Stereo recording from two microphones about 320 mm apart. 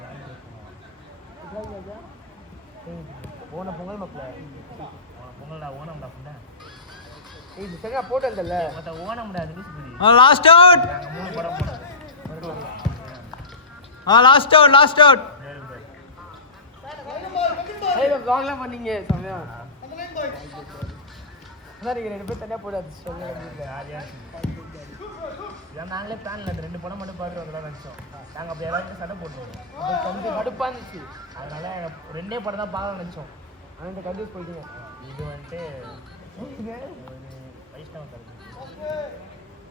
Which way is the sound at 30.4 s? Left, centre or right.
Centre.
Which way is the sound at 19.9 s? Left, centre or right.
Left.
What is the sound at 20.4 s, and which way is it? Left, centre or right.
Music, centre.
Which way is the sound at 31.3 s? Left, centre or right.
Centre.